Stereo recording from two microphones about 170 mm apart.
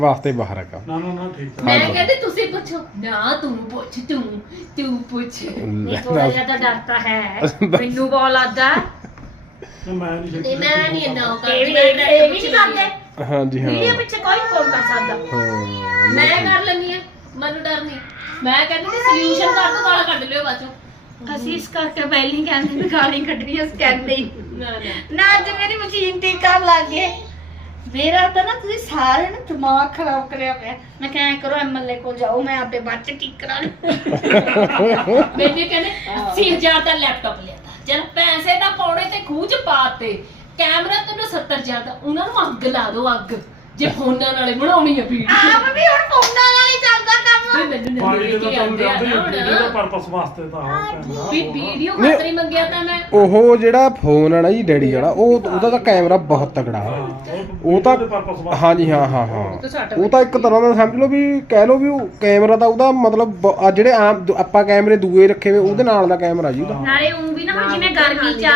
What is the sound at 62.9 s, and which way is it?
Speech, centre (ahead or behind).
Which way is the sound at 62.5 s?
15° right (ahead or behind).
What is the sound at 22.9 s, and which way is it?
A woman's voice, 15° left (ahead or behind).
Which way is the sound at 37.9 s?
15° right (ahead or behind).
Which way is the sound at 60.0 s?
20° right (ahead or behind).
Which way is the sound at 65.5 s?
20° right (ahead or behind).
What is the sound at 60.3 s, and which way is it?
Speech, centre (ahead or behind).